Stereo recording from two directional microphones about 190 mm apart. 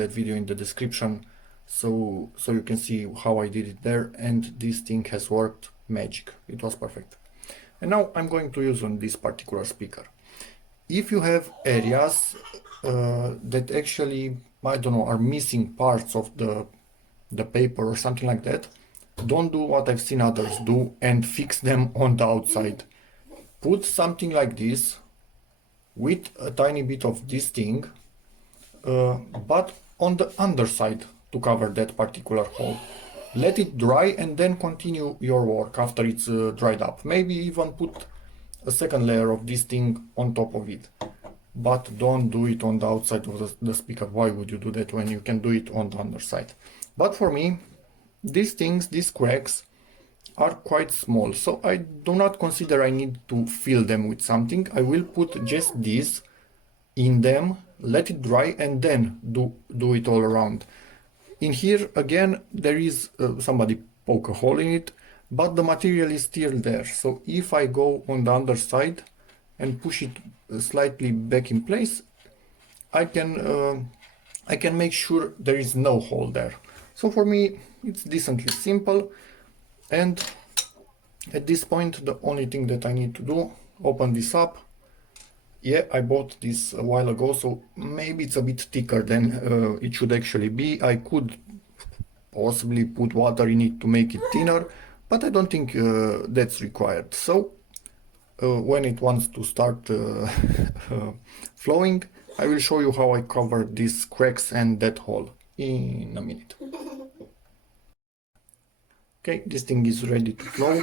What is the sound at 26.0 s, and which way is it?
Speech, 35° right (ahead or behind).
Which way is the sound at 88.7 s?
55° right (ahead or behind).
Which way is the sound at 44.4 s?
50° right (ahead or behind).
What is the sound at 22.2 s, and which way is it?
Speech, 40° right (ahead or behind).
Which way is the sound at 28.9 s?
40° right (ahead or behind).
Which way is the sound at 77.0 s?
65° right (ahead or behind).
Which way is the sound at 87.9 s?
40° right (ahead or behind).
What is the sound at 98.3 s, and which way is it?
Speech, 45° right (ahead or behind).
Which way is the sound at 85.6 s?
45° right (ahead or behind).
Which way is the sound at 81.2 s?
55° right (ahead or behind).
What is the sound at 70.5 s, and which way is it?
Speech, 50° right (ahead or behind).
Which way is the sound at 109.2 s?
55° right (ahead or behind).